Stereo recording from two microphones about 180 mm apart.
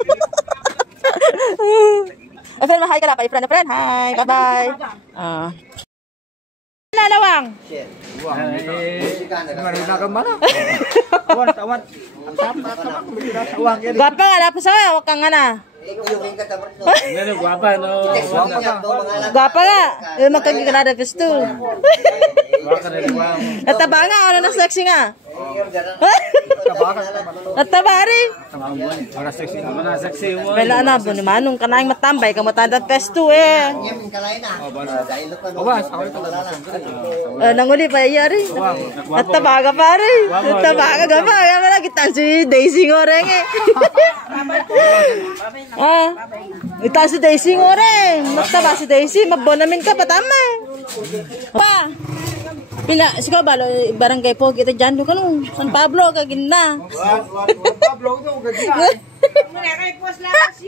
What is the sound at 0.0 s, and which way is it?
Fowl, 20° left (ahead or behind).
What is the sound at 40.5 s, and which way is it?
Speech, 40° left (ahead or behind).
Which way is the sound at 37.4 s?
50° left (ahead or behind).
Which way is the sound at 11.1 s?
40° left (ahead or behind).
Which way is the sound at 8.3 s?
10° left (ahead or behind).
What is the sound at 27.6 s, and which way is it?
Speech, 35° left (ahead or behind).